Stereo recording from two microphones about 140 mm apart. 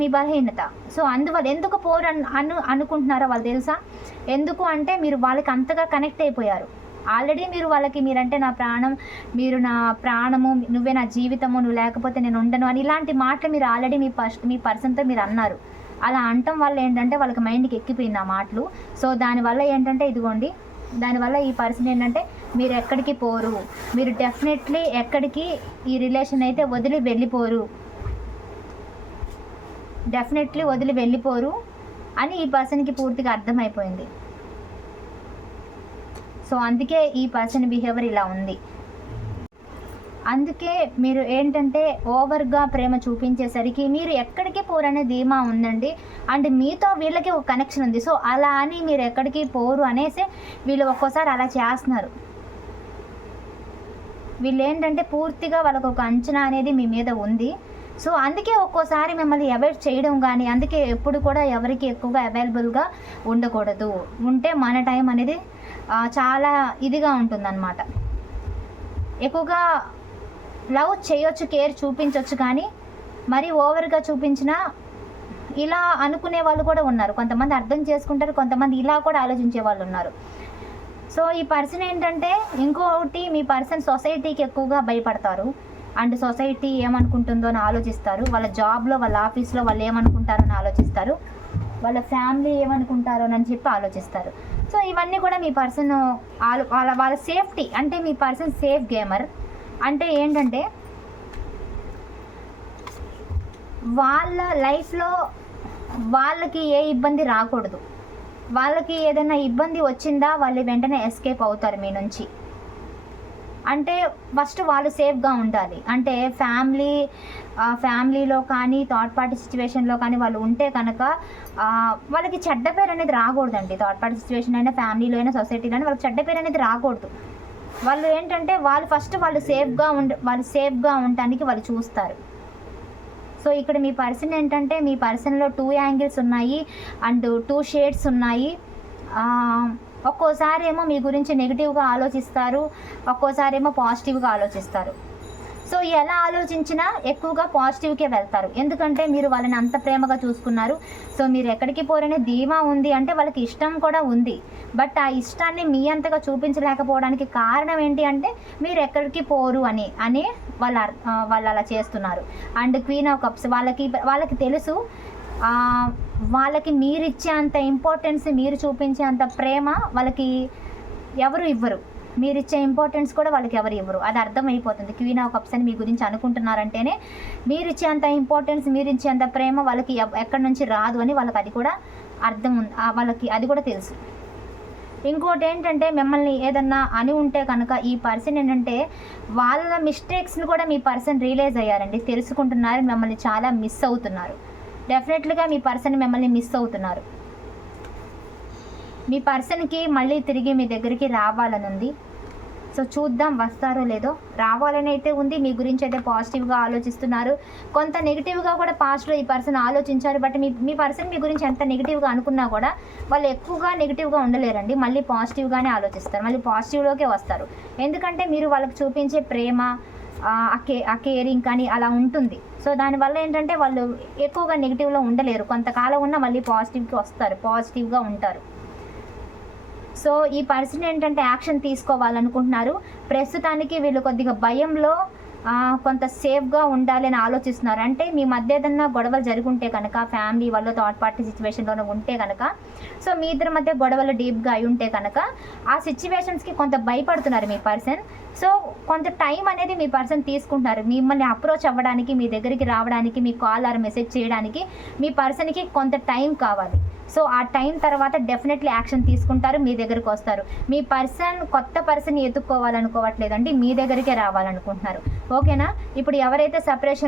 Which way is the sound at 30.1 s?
5° left (ahead or behind).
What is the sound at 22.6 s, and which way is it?
A woman's voice, 15° right (ahead or behind).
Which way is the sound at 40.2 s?
Centre (ahead or behind).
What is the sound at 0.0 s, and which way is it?
A woman's voice, 5° right (ahead or behind).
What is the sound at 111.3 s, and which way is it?
A woman's voice, 5° right (ahead or behind).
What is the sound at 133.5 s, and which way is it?
A woman's voice, 10° right (ahead or behind).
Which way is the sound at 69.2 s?
5° right (ahead or behind).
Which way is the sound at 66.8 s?
5° right (ahead or behind).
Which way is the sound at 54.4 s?
5° right (ahead or behind).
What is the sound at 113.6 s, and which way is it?
A woman's voice, 5° right (ahead or behind).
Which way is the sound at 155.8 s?
10° right (ahead or behind).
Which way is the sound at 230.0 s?
10° right (ahead or behind).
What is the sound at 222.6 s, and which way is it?
A woman's voice, 10° right (ahead or behind).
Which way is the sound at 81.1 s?
5° right (ahead or behind).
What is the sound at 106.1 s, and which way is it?
A woman's voice, 10° right (ahead or behind).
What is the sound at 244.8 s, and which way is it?
A woman's voice, 5° right (ahead or behind).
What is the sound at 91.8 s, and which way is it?
Speech, 15° left (ahead or behind).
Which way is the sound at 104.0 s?
Centre (ahead or behind).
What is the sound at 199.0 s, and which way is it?
A woman's voice, 5° right (ahead or behind).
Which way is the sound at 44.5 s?
Centre (ahead or behind).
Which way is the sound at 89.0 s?
5° right (ahead or behind).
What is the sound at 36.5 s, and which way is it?
A woman's voice, 5° right (ahead or behind).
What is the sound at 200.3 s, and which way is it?
A woman's voice, 10° right (ahead or behind).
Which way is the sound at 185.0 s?
5° right (ahead or behind).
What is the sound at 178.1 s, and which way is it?
A woman's voice, 10° right (ahead or behind).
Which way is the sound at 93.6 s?
5° left (ahead or behind).